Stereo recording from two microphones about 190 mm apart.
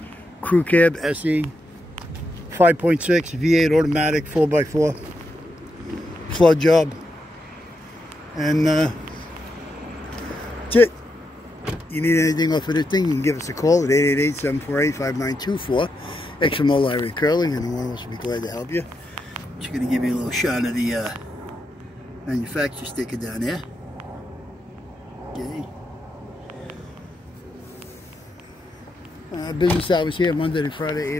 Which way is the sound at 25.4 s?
Centre (ahead or behind).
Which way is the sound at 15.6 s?
25° left (ahead or behind).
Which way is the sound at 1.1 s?
10° right (ahead or behind).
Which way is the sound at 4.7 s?
15° right (ahead or behind).